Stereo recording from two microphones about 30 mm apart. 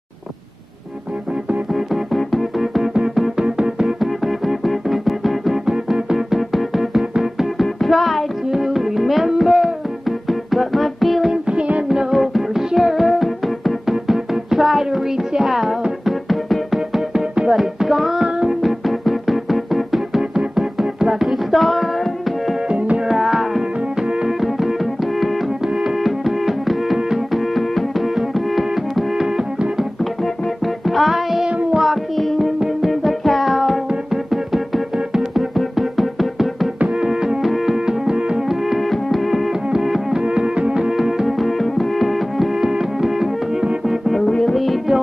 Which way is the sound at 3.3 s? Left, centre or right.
Right.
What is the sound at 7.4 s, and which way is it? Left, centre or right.
Music, centre.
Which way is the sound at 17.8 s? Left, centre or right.
Centre.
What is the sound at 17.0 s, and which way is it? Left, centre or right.
Music, right.